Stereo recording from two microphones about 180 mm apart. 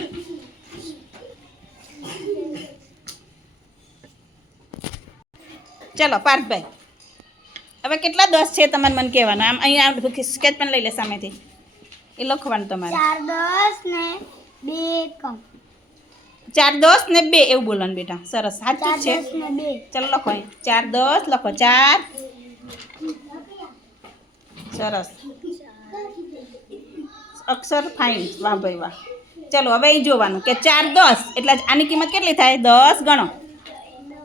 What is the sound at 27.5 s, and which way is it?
A woman's voice, 15° left (ahead or behind).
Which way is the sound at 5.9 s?
Centre (ahead or behind).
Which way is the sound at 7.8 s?
5° left (ahead or behind).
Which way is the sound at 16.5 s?
5° left (ahead or behind).